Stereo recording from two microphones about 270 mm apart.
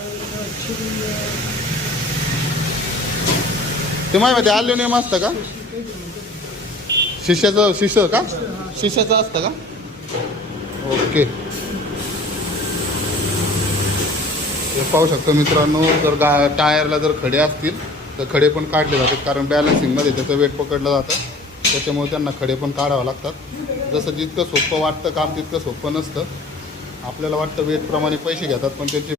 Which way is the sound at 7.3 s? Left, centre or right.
Centre.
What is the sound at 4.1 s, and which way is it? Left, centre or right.
A man's voice, centre.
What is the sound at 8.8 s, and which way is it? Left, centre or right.
A man's voice, centre.